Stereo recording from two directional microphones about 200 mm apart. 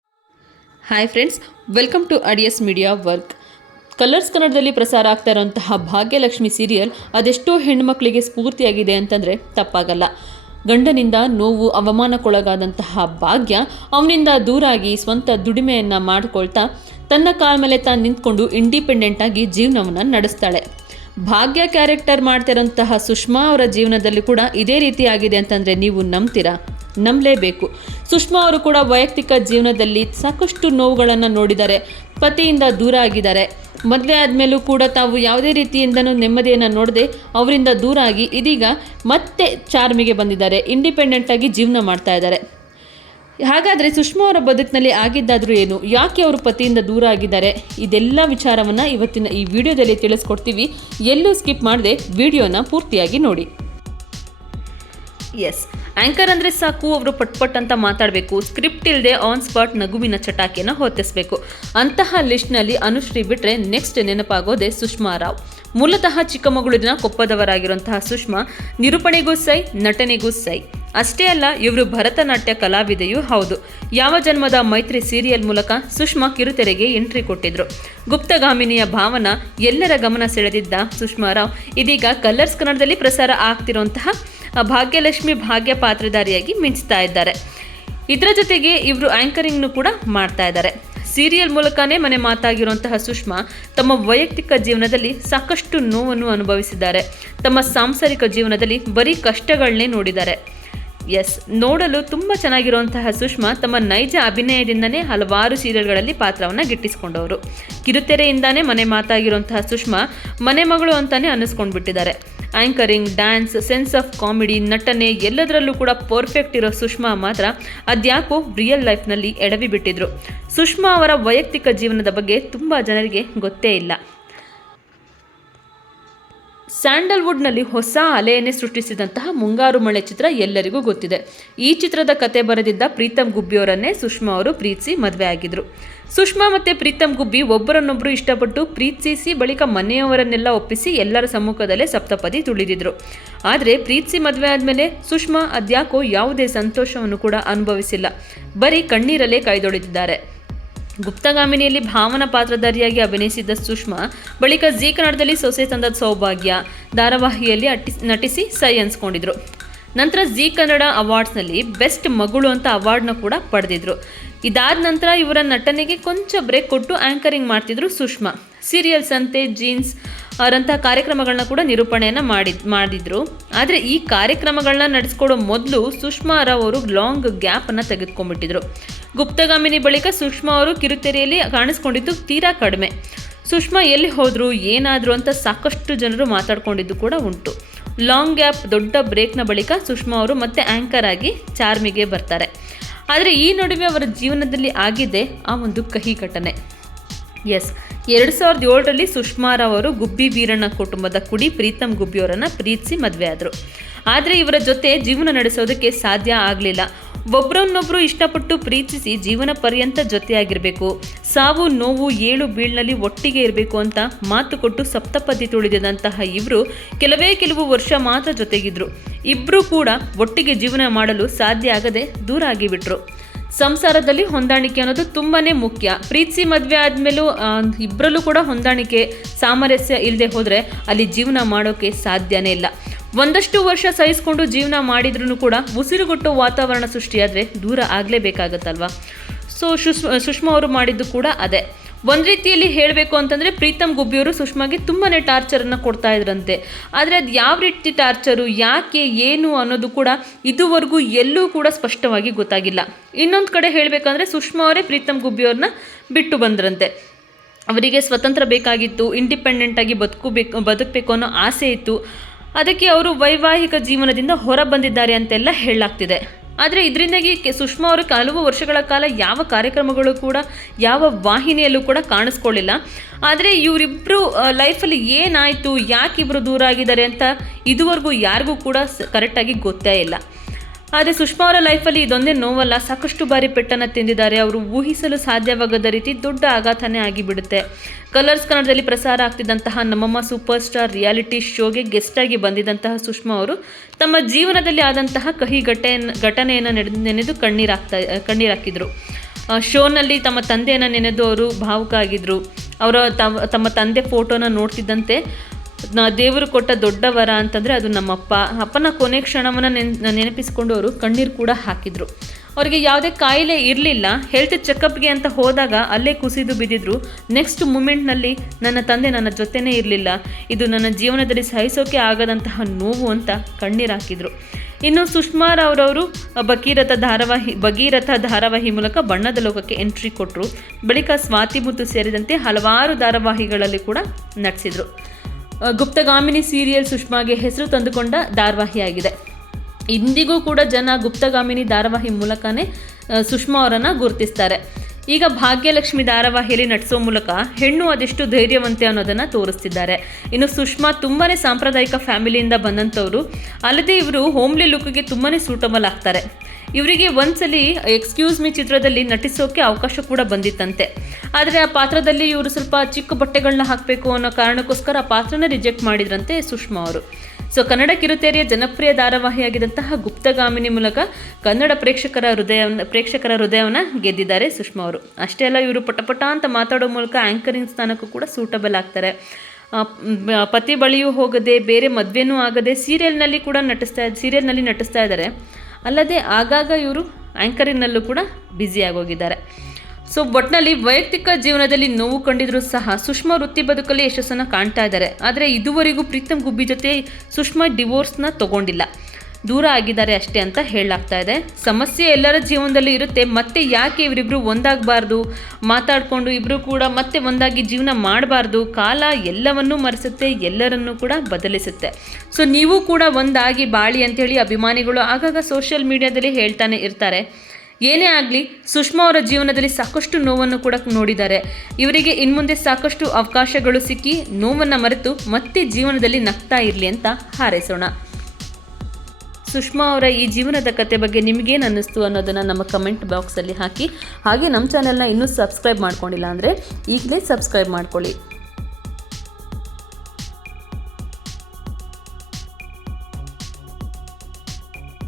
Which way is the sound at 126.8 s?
5° left (ahead or behind).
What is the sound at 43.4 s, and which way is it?
A woman's voice, 40° right (ahead or behind).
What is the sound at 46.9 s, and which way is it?
Speech, 30° right (ahead or behind).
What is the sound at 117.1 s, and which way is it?
A woman's voice, centre (ahead or behind).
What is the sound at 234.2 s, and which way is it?
Speech, 5° left (ahead or behind).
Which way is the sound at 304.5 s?
Centre (ahead or behind).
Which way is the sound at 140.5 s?
5° left (ahead or behind).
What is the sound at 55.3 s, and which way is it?
Speech, 10° left (ahead or behind).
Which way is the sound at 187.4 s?
Centre (ahead or behind).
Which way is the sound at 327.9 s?
10° left (ahead or behind).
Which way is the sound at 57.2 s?
Centre (ahead or behind).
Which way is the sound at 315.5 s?
10° left (ahead or behind).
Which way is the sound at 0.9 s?
45° right (ahead or behind).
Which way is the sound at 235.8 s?
10° left (ahead or behind).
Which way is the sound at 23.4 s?
35° right (ahead or behind).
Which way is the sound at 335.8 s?
10° left (ahead or behind).